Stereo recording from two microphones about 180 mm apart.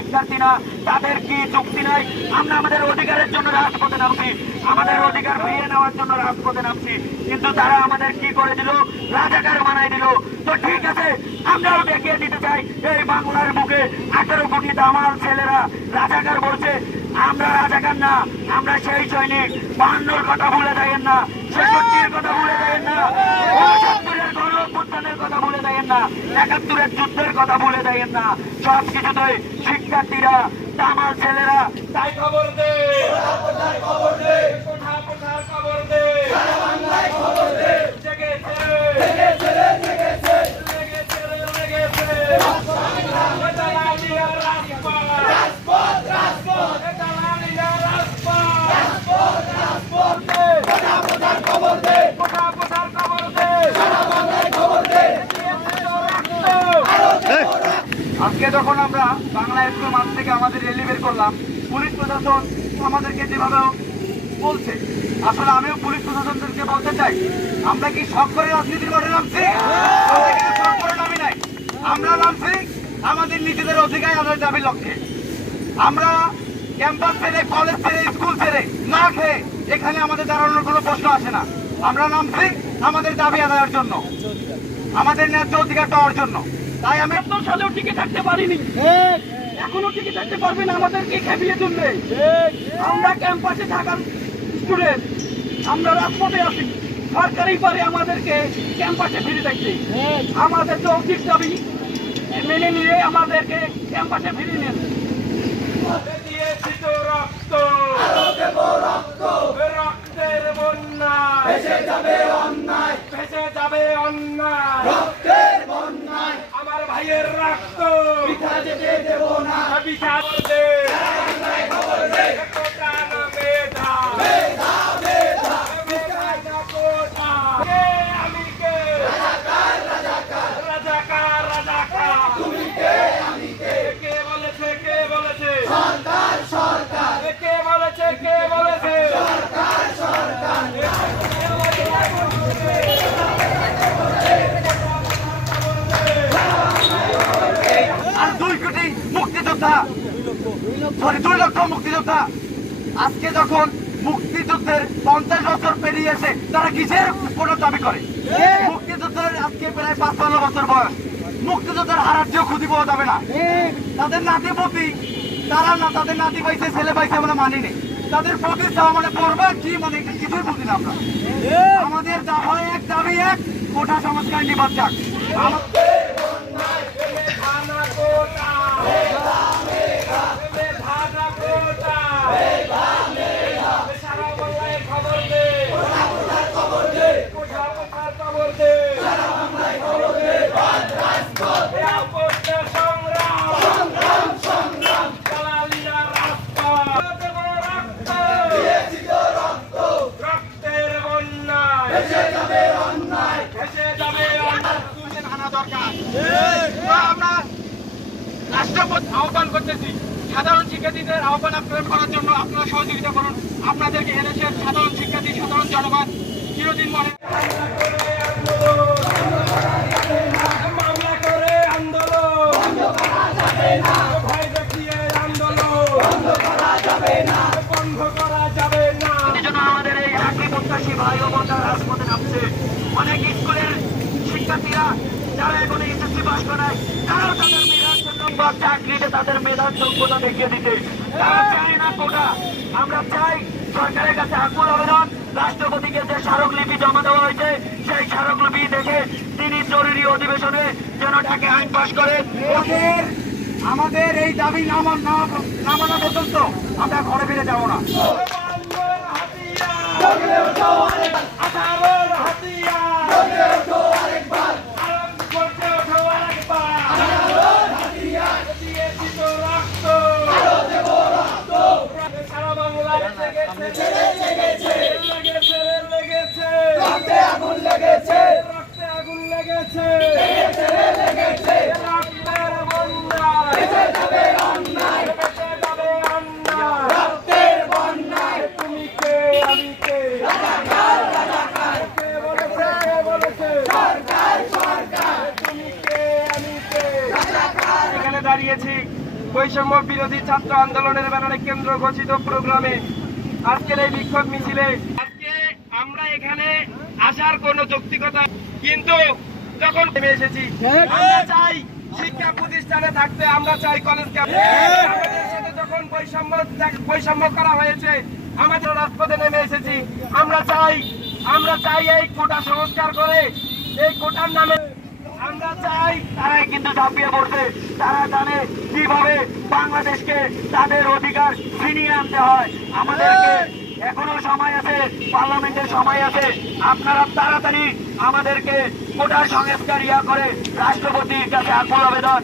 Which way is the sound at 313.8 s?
50° right (ahead or behind).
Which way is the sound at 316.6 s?
55° right (ahead or behind).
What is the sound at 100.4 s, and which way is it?
Speech, 10° right (ahead or behind).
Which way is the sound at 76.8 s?
5° right (ahead or behind).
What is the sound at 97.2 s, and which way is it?
Speech, 10° right (ahead or behind).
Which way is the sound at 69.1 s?
5° right (ahead or behind).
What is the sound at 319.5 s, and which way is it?
Speech, 20° right (ahead or behind).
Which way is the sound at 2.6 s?
20° right (ahead or behind).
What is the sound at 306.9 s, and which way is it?
Speech, 50° right (ahead or behind).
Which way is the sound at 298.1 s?
20° right (ahead or behind).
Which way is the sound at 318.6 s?
20° right (ahead or behind).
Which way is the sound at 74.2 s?
5° right (ahead or behind).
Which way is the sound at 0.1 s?
20° right (ahead or behind).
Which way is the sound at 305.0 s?
45° right (ahead or behind).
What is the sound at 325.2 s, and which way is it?
Speech, 15° right (ahead or behind).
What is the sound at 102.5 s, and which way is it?
Speech, 5° right (ahead or behind).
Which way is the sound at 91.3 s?
10° right (ahead or behind).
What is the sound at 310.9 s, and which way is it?
Speech, 40° right (ahead or behind).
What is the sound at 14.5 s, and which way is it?
Speech, 10° right (ahead or behind).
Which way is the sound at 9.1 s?
15° right (ahead or behind).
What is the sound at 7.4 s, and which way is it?
Speech, 15° right (ahead or behind).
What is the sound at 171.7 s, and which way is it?
Speech, 10° right (ahead or behind).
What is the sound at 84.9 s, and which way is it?
Speech, 5° right (ahead or behind).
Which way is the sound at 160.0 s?
5° right (ahead or behind).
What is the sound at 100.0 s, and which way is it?
Speech, 25° right (ahead or behind).